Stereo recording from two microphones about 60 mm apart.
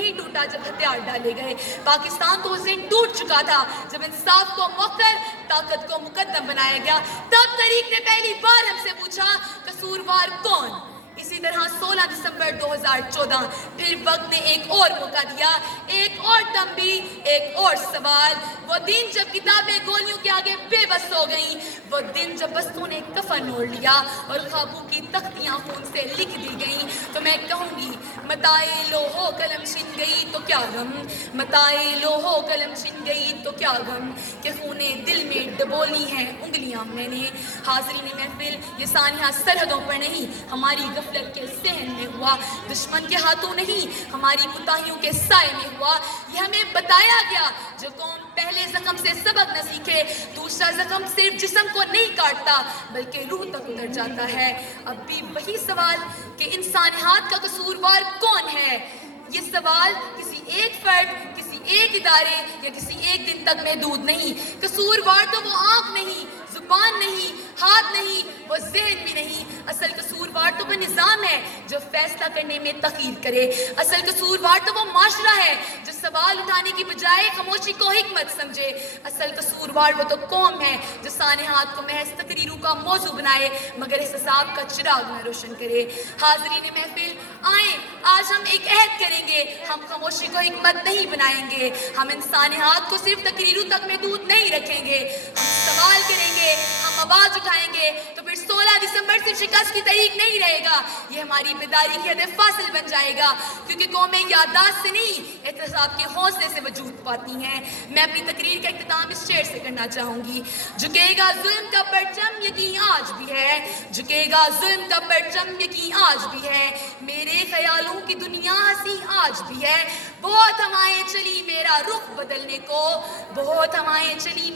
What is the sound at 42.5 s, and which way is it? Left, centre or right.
A woman's voice, right.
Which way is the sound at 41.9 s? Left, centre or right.
Right.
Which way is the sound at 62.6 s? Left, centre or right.
Right.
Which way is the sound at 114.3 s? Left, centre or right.
Right.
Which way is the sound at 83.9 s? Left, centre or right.
Right.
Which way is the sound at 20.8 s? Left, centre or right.
Right.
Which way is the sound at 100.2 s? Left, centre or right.
Right.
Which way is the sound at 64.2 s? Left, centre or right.
Right.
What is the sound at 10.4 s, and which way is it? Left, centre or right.
A woman's voice, right.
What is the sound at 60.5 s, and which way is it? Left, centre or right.
A woman's voice, right.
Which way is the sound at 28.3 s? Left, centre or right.
Right.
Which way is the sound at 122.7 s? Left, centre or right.
Right.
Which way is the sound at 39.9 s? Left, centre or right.
Right.